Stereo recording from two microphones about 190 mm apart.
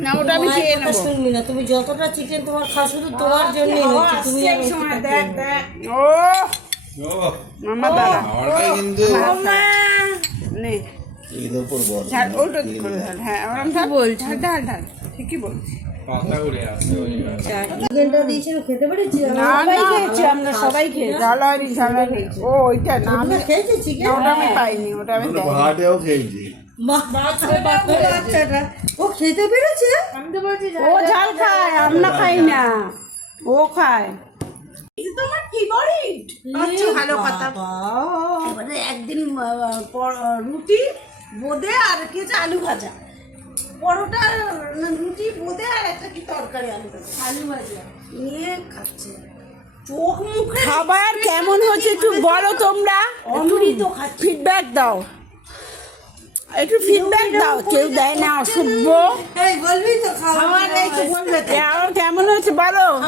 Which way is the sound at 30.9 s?
65° right (ahead or behind).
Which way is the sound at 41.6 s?
Centre (ahead or behind).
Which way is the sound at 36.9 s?
5° left (ahead or behind).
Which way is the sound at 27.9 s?
65° right (ahead or behind).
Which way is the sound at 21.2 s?
10° right (ahead or behind).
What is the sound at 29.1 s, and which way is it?
Speech, 50° right (ahead or behind).